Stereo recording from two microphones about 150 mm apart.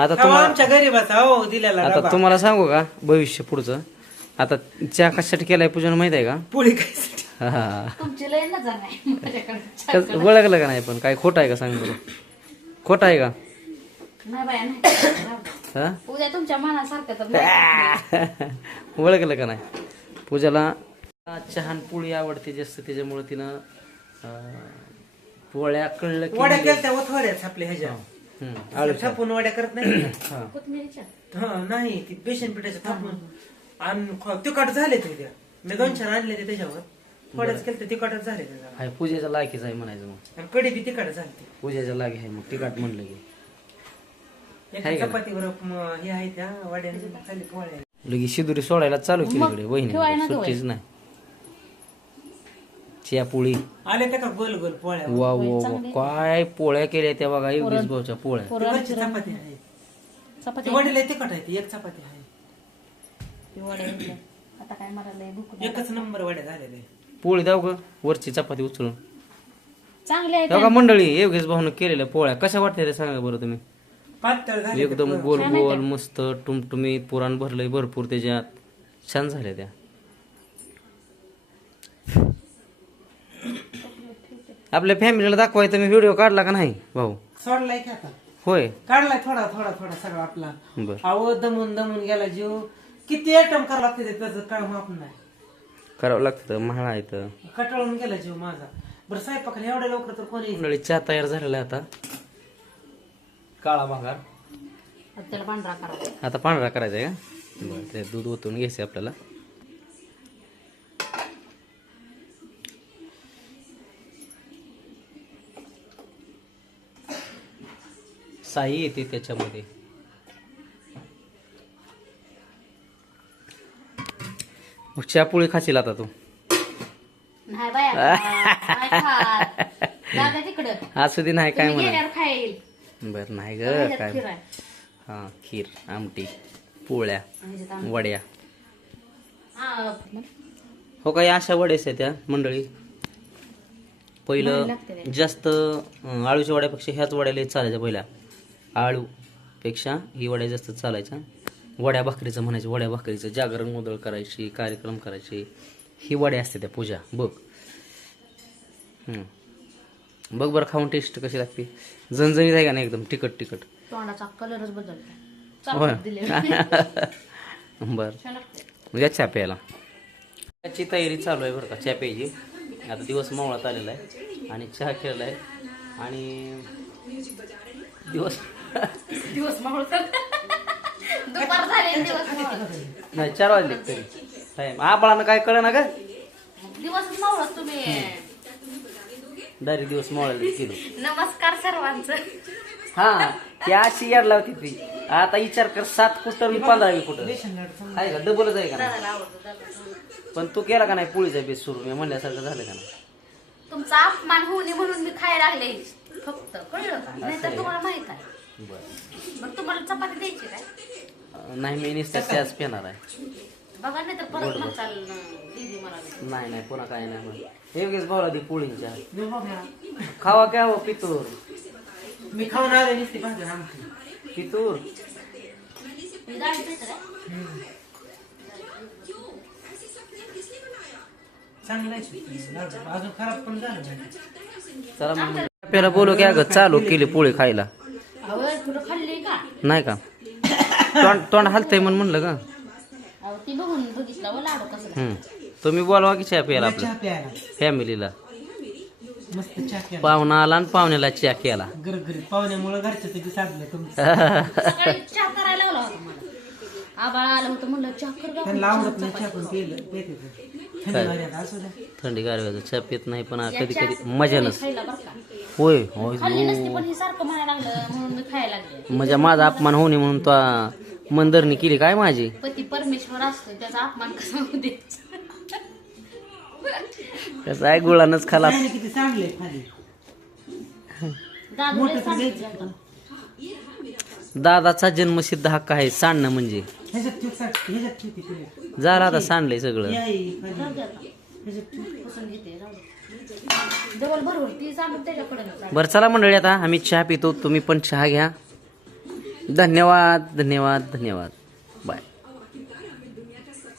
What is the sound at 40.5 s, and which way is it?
Speech, 15° right (ahead or behind).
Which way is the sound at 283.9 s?
Centre (ahead or behind).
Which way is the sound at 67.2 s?
Centre (ahead or behind).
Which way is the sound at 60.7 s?
30° right (ahead or behind).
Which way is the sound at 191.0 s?
5° right (ahead or behind).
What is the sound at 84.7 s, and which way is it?
A man's voice, centre (ahead or behind).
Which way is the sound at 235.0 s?
10° left (ahead or behind).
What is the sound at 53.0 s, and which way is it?
Speech, centre (ahead or behind).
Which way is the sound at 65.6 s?
45° right (ahead or behind).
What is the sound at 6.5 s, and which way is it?
A man's voice, 40° right (ahead or behind).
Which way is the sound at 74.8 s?
10° left (ahead or behind).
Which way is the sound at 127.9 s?
10° right (ahead or behind).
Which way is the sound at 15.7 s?
15° left (ahead or behind).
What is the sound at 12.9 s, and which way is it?
Speech, centre (ahead or behind).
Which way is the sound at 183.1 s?
10° left (ahead or behind).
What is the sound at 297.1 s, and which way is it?
Speech, 20° right (ahead or behind).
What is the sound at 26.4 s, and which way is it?
Speech, 15° right (ahead or behind).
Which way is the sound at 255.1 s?
75° right (ahead or behind).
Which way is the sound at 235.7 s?
5° right (ahead or behind).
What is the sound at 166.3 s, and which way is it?
Speech, 10° right (ahead or behind).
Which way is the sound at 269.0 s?
25° right (ahead or behind).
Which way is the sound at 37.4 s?
15° right (ahead or behind).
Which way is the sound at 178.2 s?
10° left (ahead or behind).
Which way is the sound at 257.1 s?
20° right (ahead or behind).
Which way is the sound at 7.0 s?
Centre (ahead or behind).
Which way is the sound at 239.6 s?
15° right (ahead or behind).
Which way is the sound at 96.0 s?
15° right (ahead or behind).